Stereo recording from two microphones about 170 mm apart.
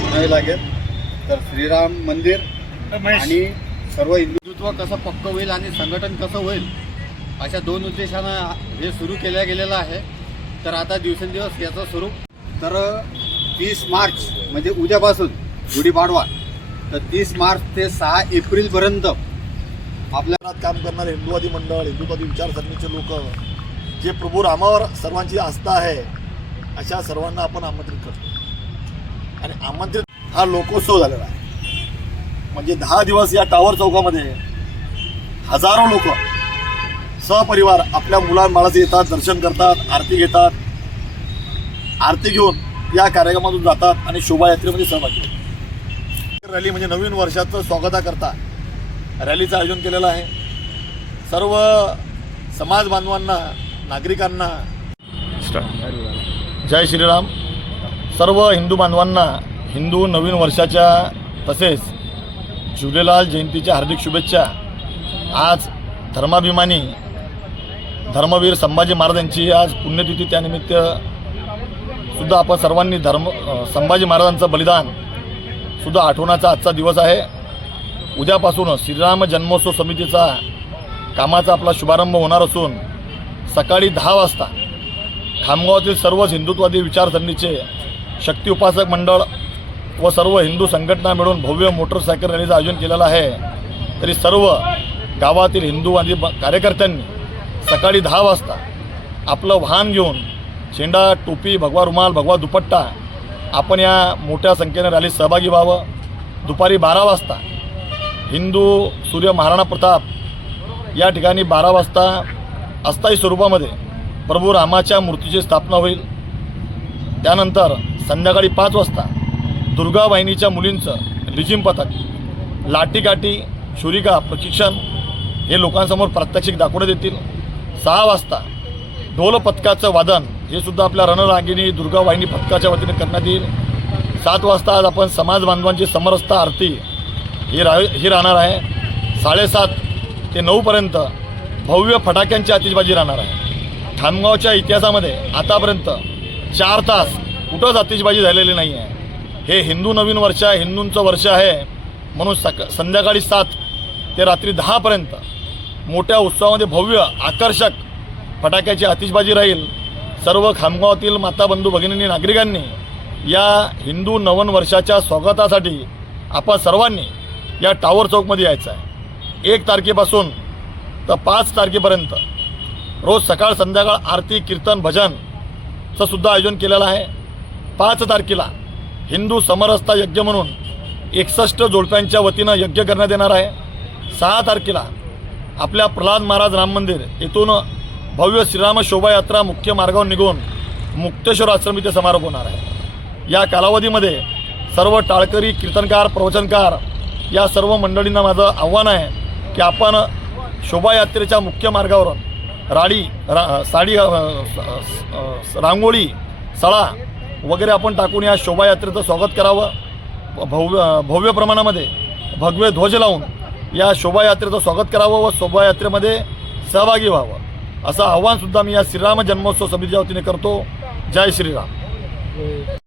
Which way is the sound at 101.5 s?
5° right (ahead or behind).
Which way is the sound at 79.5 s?
5° right (ahead or behind).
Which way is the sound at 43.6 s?
10° right (ahead or behind).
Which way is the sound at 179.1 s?
5° right (ahead or behind).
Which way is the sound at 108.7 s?
5° right (ahead or behind).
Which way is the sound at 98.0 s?
5° right (ahead or behind).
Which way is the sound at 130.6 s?
5° right (ahead or behind).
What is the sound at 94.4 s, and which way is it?
A man's voice, 5° right (ahead or behind).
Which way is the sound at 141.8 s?
5° right (ahead or behind).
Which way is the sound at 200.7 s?
5° right (ahead or behind).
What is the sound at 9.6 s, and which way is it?
Speech, 5° left (ahead or behind).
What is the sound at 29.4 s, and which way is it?
Speech, 20° right (ahead or behind).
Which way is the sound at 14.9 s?
20° left (ahead or behind).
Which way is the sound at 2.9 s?
70° right (ahead or behind).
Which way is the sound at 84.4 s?
35° right (ahead or behind).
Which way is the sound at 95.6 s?
5° right (ahead or behind).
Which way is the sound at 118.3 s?
5° right (ahead or behind).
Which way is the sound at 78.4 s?
5° right (ahead or behind).